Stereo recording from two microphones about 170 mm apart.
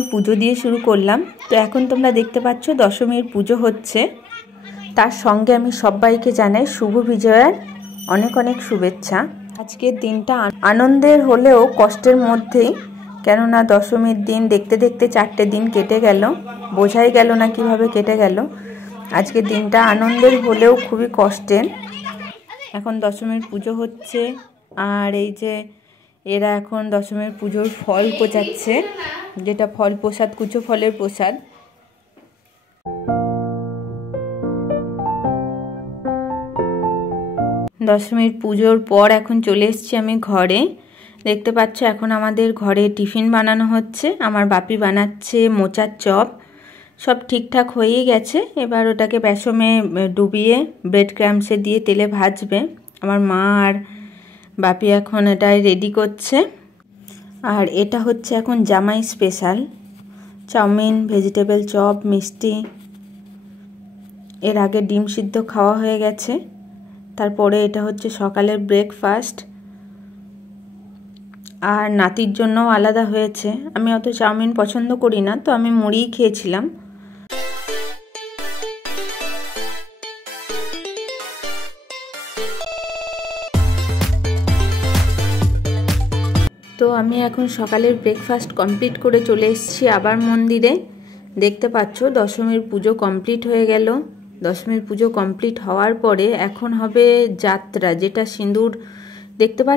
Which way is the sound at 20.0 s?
5° left (ahead or behind).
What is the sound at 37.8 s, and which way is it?
Speech, 15° left (ahead or behind).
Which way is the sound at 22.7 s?
15° left (ahead or behind).